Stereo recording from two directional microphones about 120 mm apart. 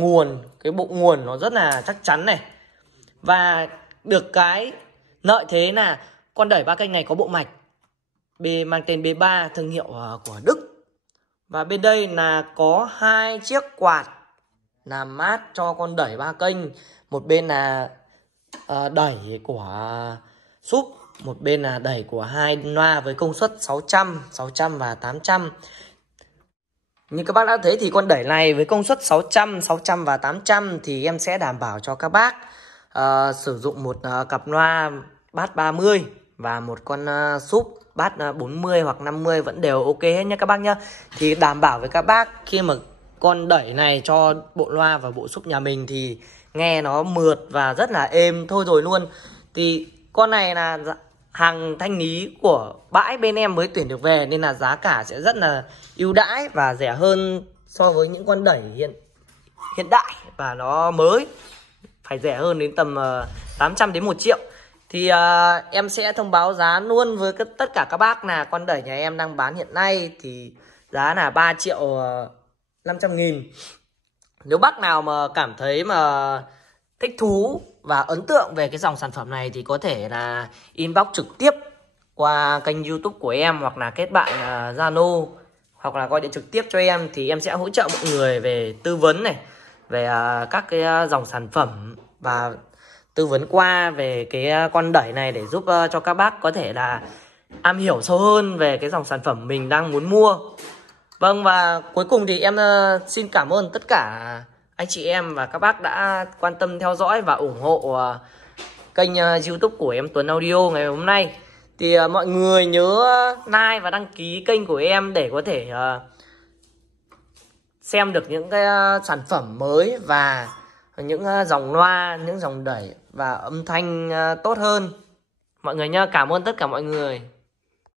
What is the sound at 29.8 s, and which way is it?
A woman's voice, 30° right (ahead or behind).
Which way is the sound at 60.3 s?
10° right (ahead or behind).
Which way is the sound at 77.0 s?
25° right (ahead or behind).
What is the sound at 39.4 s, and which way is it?
Speech, 5° right (ahead or behind).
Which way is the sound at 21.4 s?
55° right (ahead or behind).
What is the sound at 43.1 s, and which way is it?
A man's voice, 90° right.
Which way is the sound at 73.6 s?
Centre (ahead or behind).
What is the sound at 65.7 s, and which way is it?
A woman's voice, 45° right (ahead or behind).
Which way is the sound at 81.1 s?
35° right (ahead or behind).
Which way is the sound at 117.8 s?
15° right (ahead or behind).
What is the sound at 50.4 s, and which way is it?
A man's voice, 25° right (ahead or behind).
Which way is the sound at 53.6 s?
35° right (ahead or behind).